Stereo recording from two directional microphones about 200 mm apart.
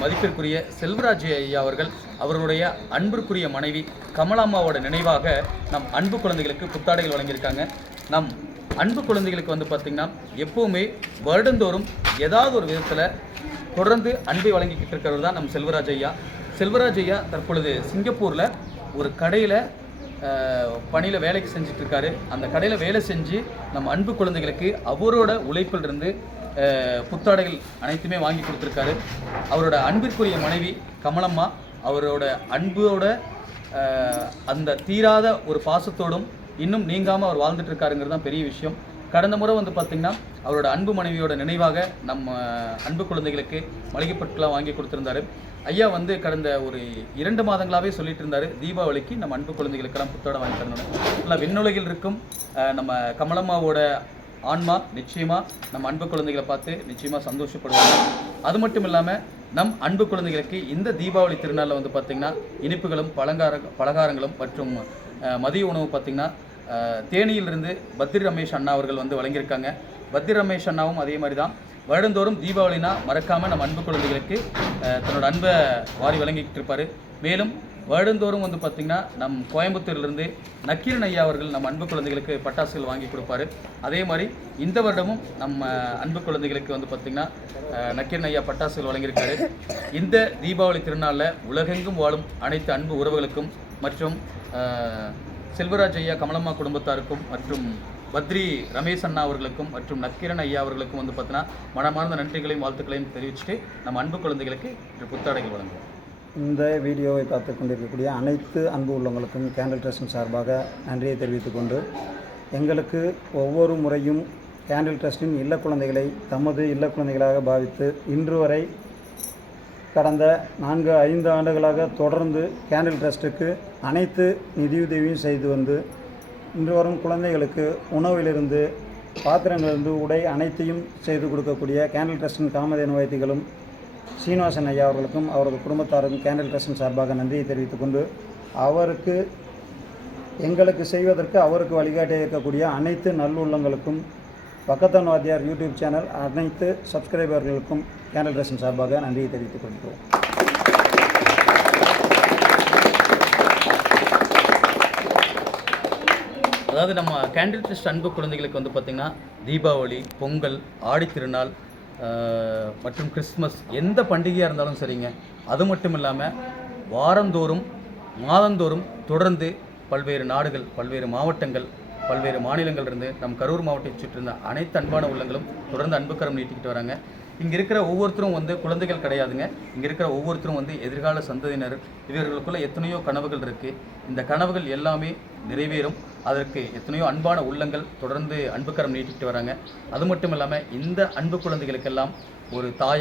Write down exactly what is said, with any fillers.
மதிப்பிற்குரிய செல்வராஜ் ஐயா அவர்கள் அவர்களுடைய அன்பிற்குரிய மனைவி கமலாம்மாவோட நினைவாக நம் அன்பு குழந்தைகளுக்கு புத்தாடைகள் வழங்கியிருக்காங்க. நம் அன்பு குழந்தைகளுக்கு வந்து பார்த்திங்கன்னா எப்போவுமே வருடந்தோறும் ஏதாவது ஒரு விதத்தில் தொடர்ந்து அன்பை வழங்கிக்கிட்டு இருக்கிறவர் தான் நம் செல்வராஜ் ஐயா. செல்வராஜ் ஐயா தற்பொழுது சிங்கப்பூரில் ஒரு கடையில் பணியில் வேலைக்கு செஞ்சிட்ருக்காரு. அந்த கடையில் வேலை செஞ்சு நம் அன்பு குழந்தைகளுக்கு அவரோட உழைப்பிலிருந்து புத்தாடைகள் அனைத்துமே வாங்கி கொடுத்துருக்காரு. அவரோட அன்பிற்குரிய மனைவி கமலம்மா அவரோட அன்போட அந்த தீராத ஒரு பாசத்தோடும் இன்னும் நீங்காமல் அவர் வாழ்ந்துட்டு இருக்காருங்கிறது தான் பெரிய விஷயம். கடந்த முறை வந்து பார்த்திங்கன்னா அவரோட அன்பு மனைவியோட நினைவாக நம்ம அன்பு குழந்தைகளுக்கு மளிகை பொருட்களாக வாங்கி கொடுத்துருந்தாரு. ஐயா வந்து கடந்த ஒரு இரண்டு மாதங்களாகவே சொல்லிட்டு இருந்தார், தீபாவளிக்கு நம்ம அன்பு குழந்தைகளுக்கெல்லாம் புத்தாடை வாங்கி தரணும். இல்லை விண்ணுலகில் இருக்கும் நம்ம கமலம்மாவோட ஆன்மா நிச்சயமாக நம்ம அன்பு குழந்தைகளை பார்த்து நிச்சயமாக சந்தோஷப்படுவாங்க. அது மட்டும் இல்லாமல் நம் அன்பு குழந்தைகளுக்கு இந்த தீபாவளி திருநாளில் வந்து பார்த்திங்கன்னா இனிப்புகளும் பலகார பலகாரங்களும் மற்றும் மதிய உணவு பார்த்திங்கன்னா தேனியிலிருந்து பத்ரி ரமேஷ் அண்ணா அவர்கள் வந்து வழங்கியிருக்காங்க. பத்ரி ரமேஷ் அண்ணாவும் அதே மாதிரி தான் வருடந்தோறும் தீபாவளினா மறக்காமல் நம்ம அன்பு குழந்தைகளுக்கு தன்னோட அன்பை வாரி வழங்கிக்கிட்டு இருப்பார். மேலும் வருடந்தோறும் வந்து பார்த்திங்கன்னா நம் கோயம்புத்தூர்லேருந்து நக்கீரன் ஐயா அவர்கள் நம்ம அன்பு குழந்தைகளுக்கு பட்டாசுகள் வாங்கி கொடுப்பாரு. அதே மாதிரி இந்த வருடமும் நம்ம அன்பு குழந்தைகளுக்கு வந்து பார்த்திங்கன்னா நக்கீரன் ஐயா பட்டாசுகள் வழங்கியிருக்காரு. இந்த தீபாவளி திருநாளில் உலகெங்கும் வாழும் அனைத்து அன்பு உறவுகளுக்கும் மற்றும் செல்வராஜ் ஐயா கமலம்மா குடும்பத்தாருக்கும் மற்றும் பத்ரி ரமேஷ் அண்ணா அவர்களுக்கும் மற்றும் நக்கீரன் ஐயா அவர்களுக்கும் வந்து பார்த்தீங்கன்னா மனமார்ந்த நன்றிகளையும் வாழ்த்துக்களையும் தெரிவிச்சுட்டு நம்ம அன்பு குழந்தைகளுக்கு புத்தாடைகள் வழங்குவோம். இந்த வீடியோவை பார்த்து கொண்டிருக்கக்கூடிய அனைத்து அன்பு உள்ளவங்களுக்கும் கேண்டில் ட்ரஸ்டின் சார்பாக நன்றியை தெரிவித்துக்கொண்டு எங்களுக்கு ஒவ்வொரு முறையும் கேண்டில் ட்ரஸ்டின் இல்ல குழந்தைகளை தமது இல்ல குழந்தைகளாக பாவித்து இன்று வரை கடந்த நான்கு ஐந்து ஆண்டுகளாக தொடர்ந்து கேண்டில் ட்ரஸ்ட்டுக்கு அனைத்து நிதியுதவியும் செய்து வந்து இன்று வரும் குழந்தைகளுக்கு உணவிலிருந்து பாத்திரங்களிலிருந்து உடை அனைத்தையும் செய்து கொடுக்கக்கூடிய கேண்டில் ட்ரஸ்டின் காமதேனு வைத்திகளும் சீனிவாசன் ஐயா அவர்களுக்கும் அவரது குடும்பத்தாருக்கும் கேண்டில் ட்ரஸ்டின் சார்பாக நன்றியை தெரிவித்துக் கொண்டு அவருக்கு எங்களுக்கு செய்வதற்கு அவருக்கு வழிகாட்டியாக இருக்கக்கூடிய அனைத்து நல்லுள்ளங்களுக்கும் பக்கத்தான் வாத்தியார் யூடியூப் சேனல் அனைத்து சப்ஸ்கிரைபர்களுக்கும் கேண்டில் ட்ரஸ்டின் சார்பாக நன்றியை தெரிவித்துக் கொள்கிறோம். அதாவது நம்ம கேண்டில் ட்ரஸ்ட் அன்பு குழந்தைகளுக்கு வந்து பார்த்திங்கன்னா தீபாவளி, பொங்கல், ஆடித்திருநாள் மற்றும் கிறிஸ்மஸ் எந்த பண்டிகையாக இருந்தாலும் சரிங்க. அது மட்டும் இல்லாமல் வாரந்தோறும் மாதந்தோறும் தொடர்ந்து பல்வேறு நாடுகள், பல்வேறு மாவட்டங்கள், பல்வேறு மாநிலங்கள் இருந்து நம் கரூர் மாவட்டத்தை சுற்றிருந்த அனைத்து அன்பான உள்ளங்களும் தொடர்ந்து அன்புக்கரம் நீட்டிக்கிட்டு வராங்க. இங்கே இருக்கிற ஒவ்வொருத்தரும் வந்து குழந்தைகள் கிடையாதுங்க. இங்கே இருக்கிற ஒவ்வொருத்தரும் வந்து எதிர்கால சந்ததியினர். இவர்களுக்குள்ள எத்தனையோ கனவுகள் இருக்குது. இந்த கனவுகள் எல்லாமே நிறைவேறும். அதற்கு எத்தனையோ அன்பான உள்ளங்கள் தொடர்ந்து அன்புக்கரம் நீட்டிக்கிட்டு வராங்க. அது மட்டும் இல்லாமல் இந்த அன்பு குழந்தைகளுக்கெல்லாம் ஒரு தாய்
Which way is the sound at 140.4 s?
20° left (ahead or behind).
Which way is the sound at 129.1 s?
5° left (ahead or behind).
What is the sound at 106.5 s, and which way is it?
Speech, 10° left (ahead or behind).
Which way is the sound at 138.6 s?
15° left (ahead or behind).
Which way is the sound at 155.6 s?
5° left (ahead or behind).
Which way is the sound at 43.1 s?
5° right (ahead or behind).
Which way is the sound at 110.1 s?
10° left (ahead or behind).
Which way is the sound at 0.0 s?
Centre (ahead or behind).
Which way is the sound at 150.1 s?
5° left (ahead or behind).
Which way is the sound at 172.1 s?
10° right (ahead or behind).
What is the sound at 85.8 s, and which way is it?
A man's voice, centre (ahead or behind).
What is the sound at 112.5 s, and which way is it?
Speech, 10° left (ahead or behind).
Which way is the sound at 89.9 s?
Centre (ahead or behind).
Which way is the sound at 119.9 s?
10° left (ahead or behind).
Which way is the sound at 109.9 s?
35° left (ahead or behind).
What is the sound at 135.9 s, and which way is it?
A man's voice, 15° left (ahead or behind).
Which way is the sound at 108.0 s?
15° left (ahead or behind).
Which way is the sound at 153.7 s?
10° right (ahead or behind).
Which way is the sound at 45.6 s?
Centre (ahead or behind).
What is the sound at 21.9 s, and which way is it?
Speech, centre (ahead or behind).